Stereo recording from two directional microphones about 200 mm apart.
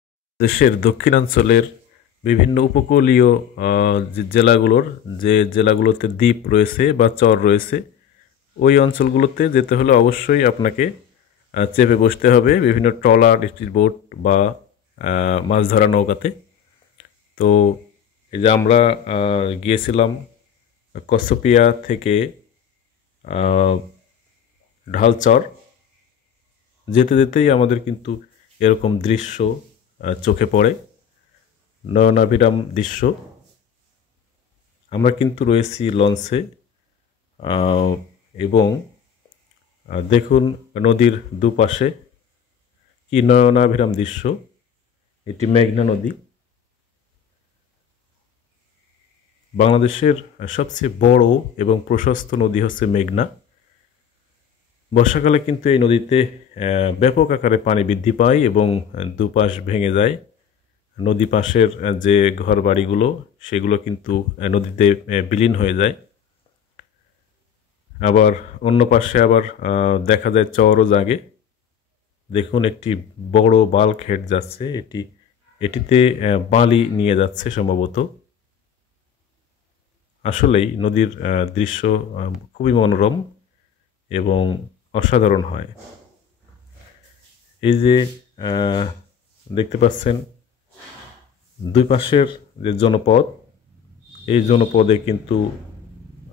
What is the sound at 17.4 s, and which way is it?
Speech, 35° left (ahead or behind).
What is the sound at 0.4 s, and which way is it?
Speech, 45° left (ahead or behind).